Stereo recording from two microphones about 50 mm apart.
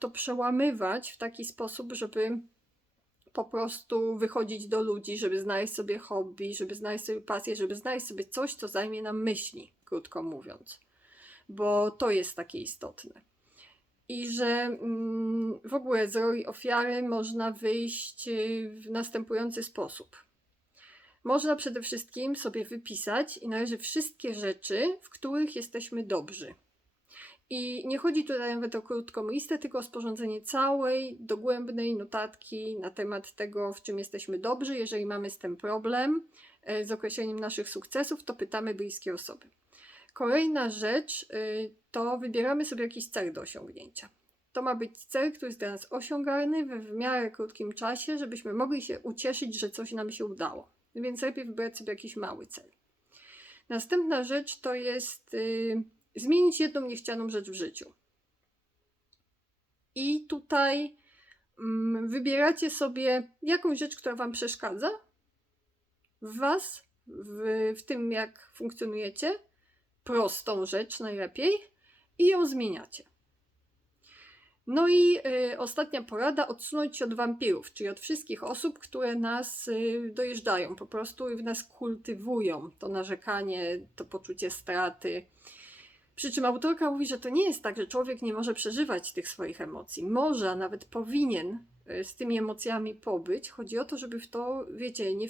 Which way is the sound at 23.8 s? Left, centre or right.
Right.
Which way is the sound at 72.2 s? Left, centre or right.
Right.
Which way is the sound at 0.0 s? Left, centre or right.
Right.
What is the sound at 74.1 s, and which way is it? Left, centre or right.
Speech, right.